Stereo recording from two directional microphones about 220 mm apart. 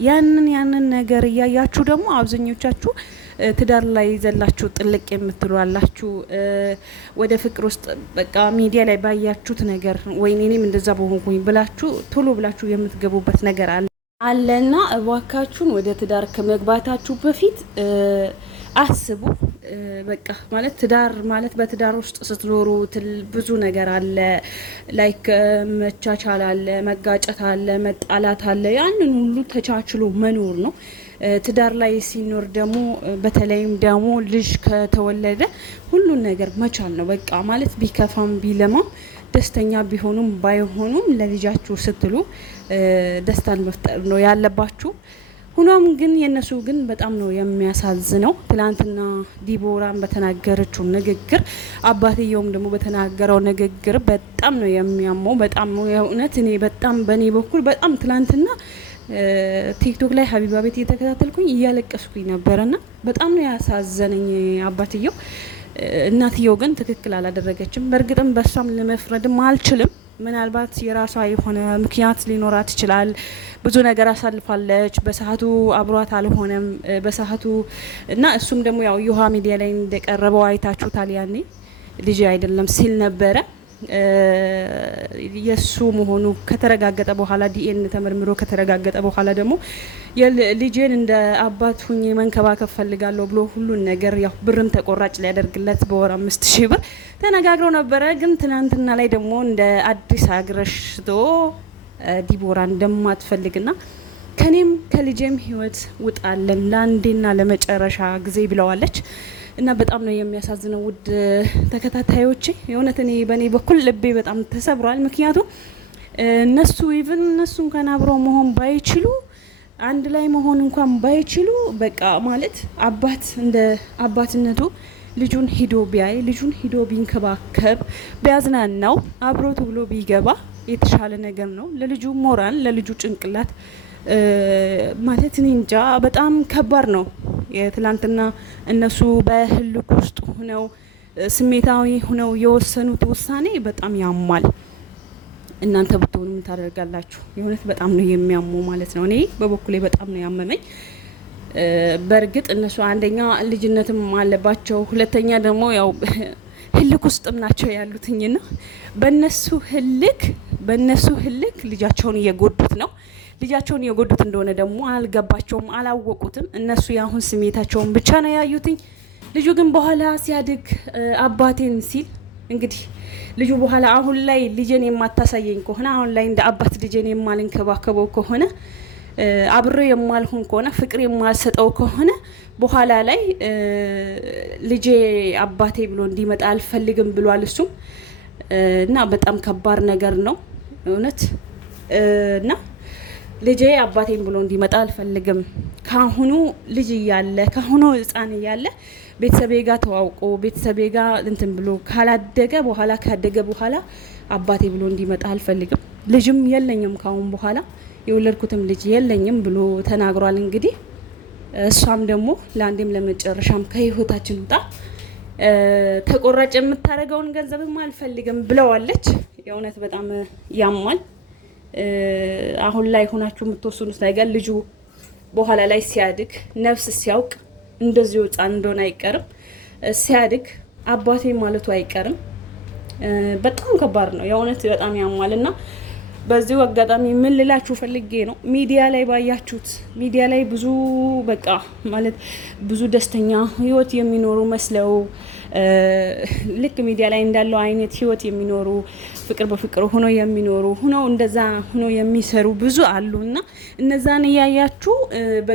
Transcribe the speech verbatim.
ያንን ያንን ነገር እያያችሁ ደግሞ አብዛኞቻችሁ ትዳር ላይ ዘላችሁ ጥልቅ የምትሉ አላችሁ። ወደ ፍቅር ውስጥ በቃ ሚዲያ ላይ ባያችሁት ነገር ወይኔ እኔም እንደዛ በሆንኩኝ ብላችሁ ቶሎ ብላችሁ የምትገቡበት ነገር አለ አለና እባካችሁን ወደ ትዳር ከመግባታችሁ በፊት አስቡ። በቃ ማለት ትዳር ማለት በትዳር ውስጥ ስትኖሩ ብዙ ነገር አለ። ላይክ መቻቻል አለ፣ መጋጨት አለ፣ መጣላት አለ። ያንን ሁሉ ተቻችሎ መኖር ነው። ትዳር ላይ ሲኖር ደግሞ በተለይም ደግሞ ልጅ ከተወለደ ሁሉን ነገር መቻል ነው። በቃ ማለት ቢከፋም ቢለማም ደስተኛ ቢሆኑም ባይሆኑም ለልጃችሁ ስትሉ ደስታን መፍጠር ነው ያለባችሁ። ሆኖም ግን የነሱ ግን በጣም ነው የሚያሳዝነው። ትላንትና ዲቦራን በተናገረችው ንግግር አባትየውም ደግሞ በተናገረው ንግግር በጣም ነው የሚያመው። በጣም ነው የእውነት እኔ በጣም በኔ በኩል በጣም ትላንትና ቲክቶክ ላይ ሀቢባ ቤት እየተከታተልኩኝ እያለቀስኩኝ ነበርና በጣም ነው ያሳዘነኝ አባትየው። እናትየው ግን ትክክል አላደረገችም። በእርግጥም በሷም ለመፍረድም አልችልም። ምናልባት የራሷ የሆነ ምክንያት ሊኖራት ይችላል። ብዙ ነገር አሳልፋለች። በሰዓቱ አብሯት አልሆነም በሰዓቱ እና እሱም ደግሞ ያው ዮሃ ሚዲያ ላይ እንደቀረበው አይታችሁታል። ያኔ ልጅ አይደለም ሲል ነበረ። የሱ መሆኑ ከተረጋገጠ በኋላ ዲኤን ተመርምሮ ከተረጋገጠ በኋላ ደግሞ ልጄን እንደ አባት ሁኜ መንከባከብ ፈልጋለሁ ብሎ ሁሉን ነገር ያው ብርም ተቆራጭ ሊያደርግለት በወር አምስት ሺህ ብር ተነጋግረው ነበረ። ግን ትናንትና ላይ ደግሞ እንደ አዲስ አግረሽቶ ዲቦራ እንደማትፈልግና ከኔም ከልጄም ህይወት ውጣለን ለአንዴና ለመጨረሻ ጊዜ ብለዋለች። እና በጣም ነው የሚያሳዝነው። ውድ ተከታታዮቼ የእውነት እኔ በእኔ በኩል ልቤ በጣም ተሰብሯል። ምክንያቱም እነሱ ኢቭን እነሱ እንኳን አብረው መሆን ባይችሉ አንድ ላይ መሆን እንኳን ባይችሉ በቃ ማለት አባት እንደ አባትነቱ ልጁን ሂዶ ቢያይ ልጁን ሂዶ ቢንከባከብ ቢያዝናናው አብሮት ብሎ ቢገባ የተሻለ ነገር ነው። ለልጁ ሞራል ለልጁ ጭንቅላት ማለት እኔ እንጃ በጣም ከባድ ነው። የትላንትና እነሱ በህልክ ውስጥ ሆነው ስሜታዊ ሆነው የወሰኑት ውሳኔ በጣም ያማል። እናንተ ብትሆኑ ምን ታደርጋላችሁ? የእውነት በጣም ነው የሚያመው ማለት ነው። እኔ በበኩሌ በጣም ነው ያመመኝ። በእርግጥ እነሱ አንደኛ ልጅነትም አለባቸው፣ ሁለተኛ ደግሞ ያው ህልክ ውስጥም ናቸው ያሉትኝና በእነሱ ህልክ በእነሱ ህልክ ልጃቸውን እየጎዱት ነው። ልጃቸውን የጎዱት እንደሆነ ደግሞ አልገባቸውም፣ አላወቁትም። እነሱ ያሁን ስሜታቸውን ብቻ ነው ያዩትኝ። ልጁ ግን በኋላ ሲያድግ አባቴን ሲል እንግዲህ ልጁ በኋላ አሁን ላይ ልጄን የማታሳየኝ ከሆነ አሁን ላይ እንደ አባት ልጄን የማልንከባከበው ከሆነ አብሬ የማልሆን ከሆነ ፍቅር የማልሰጠው ከሆነ በኋላ ላይ ልጄ አባቴ ብሎ እንዲመጣ አልፈልግም ብሏል እሱም። እና በጣም ከባድ ነገር ነው እውነት እና ልጄ አባቴን ብሎ እንዲመጣ አልፈልግም። ካሁኑ ልጅ እያለ ካሁኑ ህፃን እያለ ቤተሰቤ ጋር ተዋውቆ ቤተሰቤ ጋር እንትን ብሎ ካላደገ በኋላ ካደገ በኋላ አባቴ ብሎ እንዲመጣ አልፈልግም። ልጅም የለኝም ካሁን በኋላ የወለድኩትም ልጅ የለኝም ብሎ ተናግሯል። እንግዲህ እሷም ደግሞ ለአንዴም ለመጨረሻም ከህይወታችን ውጣ ተቆራጭ የምታረገውን ገንዘብም አልፈልግም ብለዋለች። የእውነት በጣም ያማል። አሁን ላይ ሆናችሁ የምትወስኑት ነገር ልጁ በኋላ ላይ ሲያድግ ነፍስ ሲያውቅ እንደዚህ ህፃን እንደሆነ አይቀርም። ሲያድግ አባቴ ማለቱ አይቀርም። በጣም ከባድ ነው የእውነት በጣም ያማልና በዚሁ አጋጣሚ ምን ልላችሁ ፈልጌ ነው፣ ሚዲያ ላይ ባያችሁት ሚዲያ ላይ ብዙ በቃ ማለት ብዙ ደስተኛ ህይወት የሚኖሩ መስለው ልክ ሚዲያ ላይ እንዳለው አይነት ህይወት የሚኖሩ ፍቅር በፍቅር ሆኖ የሚኖሩ ሆኖ እንደዛ ሆኖ የሚሰሩ ብዙ አሉና እነዛን ያያችሁ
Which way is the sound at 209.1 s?
45° right (ahead or behind).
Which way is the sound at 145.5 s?
50° right (ahead or behind).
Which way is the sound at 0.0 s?
50° right (ahead or behind).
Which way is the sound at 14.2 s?
25° right (ahead or behind).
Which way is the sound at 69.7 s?
50° right (ahead or behind).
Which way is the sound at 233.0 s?
40° right (ahead or behind).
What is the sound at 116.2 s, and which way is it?
A woman's voice, 50° right (ahead or behind).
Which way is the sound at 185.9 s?
45° right (ahead or behind).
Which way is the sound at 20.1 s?
50° right (ahead or behind).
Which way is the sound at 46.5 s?
45° right (ahead or behind).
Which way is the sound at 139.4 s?
50° right (ahead or behind).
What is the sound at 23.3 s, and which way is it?
Speech, 45° right (ahead or behind).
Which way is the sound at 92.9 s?
45° right (ahead or behind).